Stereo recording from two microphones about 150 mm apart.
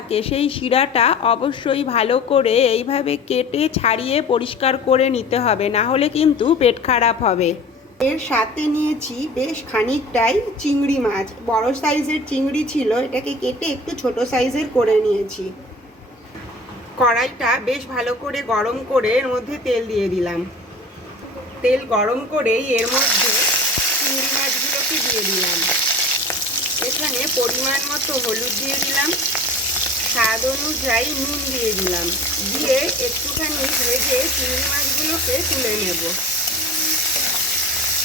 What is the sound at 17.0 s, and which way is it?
A woman's voice, centre (ahead or behind).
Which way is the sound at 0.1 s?
40° left (ahead or behind).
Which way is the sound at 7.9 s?
5° left (ahead or behind).